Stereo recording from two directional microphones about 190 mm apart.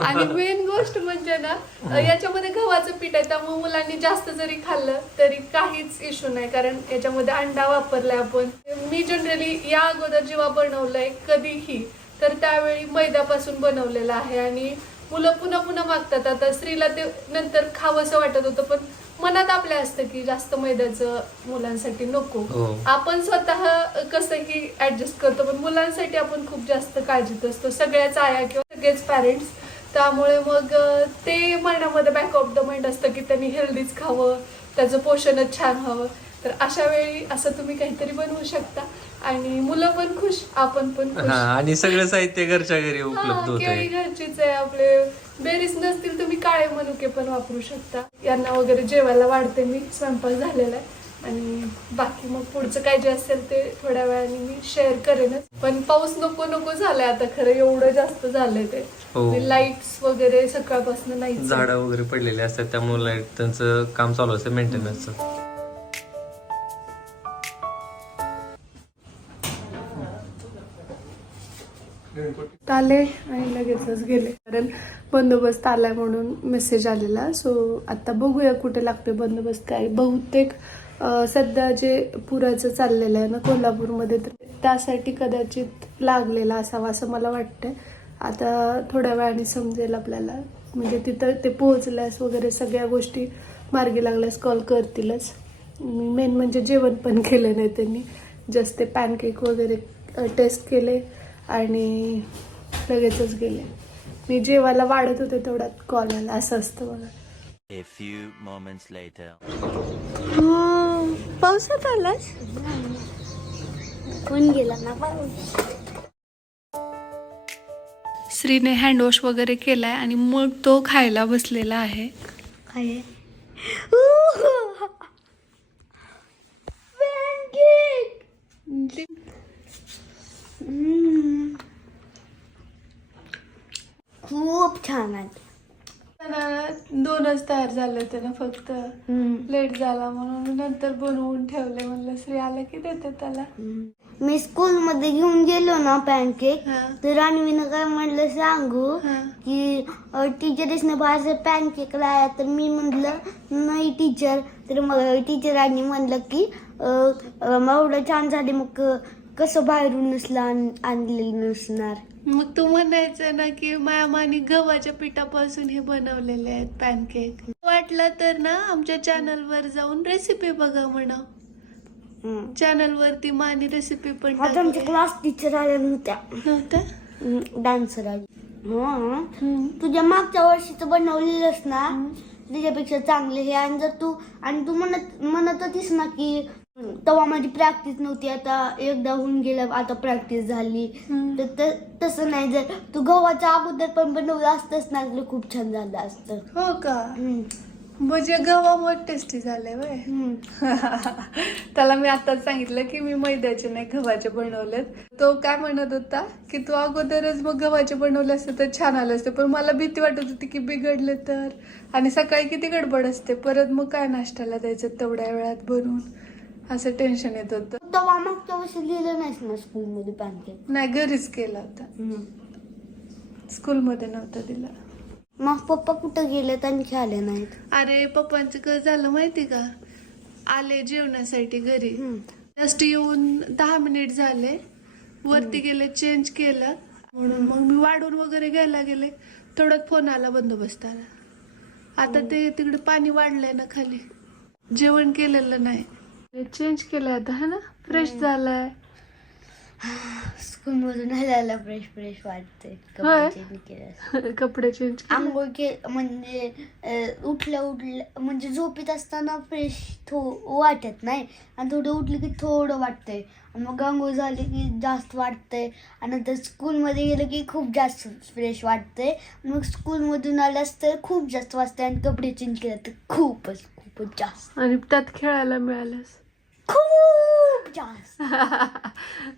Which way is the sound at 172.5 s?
40° right (ahead or behind).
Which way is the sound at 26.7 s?
Centre (ahead or behind).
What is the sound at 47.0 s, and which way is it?
A woman's voice, 5° left (ahead or behind).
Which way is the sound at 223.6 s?
10° left (ahead or behind).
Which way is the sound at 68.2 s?
Centre (ahead or behind).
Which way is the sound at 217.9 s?
5° left (ahead or behind).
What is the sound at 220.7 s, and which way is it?
A woman's voice, 15° left (ahead or behind).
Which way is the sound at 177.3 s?
10° left (ahead or behind).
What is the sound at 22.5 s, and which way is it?
A woman's voice, centre (ahead or behind).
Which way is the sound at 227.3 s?
45° right (ahead or behind).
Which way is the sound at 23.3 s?
Centre (ahead or behind).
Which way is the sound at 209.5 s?
15° left (ahead or behind).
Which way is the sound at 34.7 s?
Centre (ahead or behind).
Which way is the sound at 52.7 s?
Centre (ahead or behind).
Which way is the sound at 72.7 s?
10° right (ahead or behind).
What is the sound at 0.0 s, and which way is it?
A woman's voice, 5° left (ahead or behind).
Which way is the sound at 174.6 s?
5° left (ahead or behind).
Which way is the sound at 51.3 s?
5° left (ahead or behind).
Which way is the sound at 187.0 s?
5° left (ahead or behind).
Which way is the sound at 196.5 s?
15° left (ahead or behind).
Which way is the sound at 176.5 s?
35° right (ahead or behind).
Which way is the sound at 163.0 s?
40° right (ahead or behind).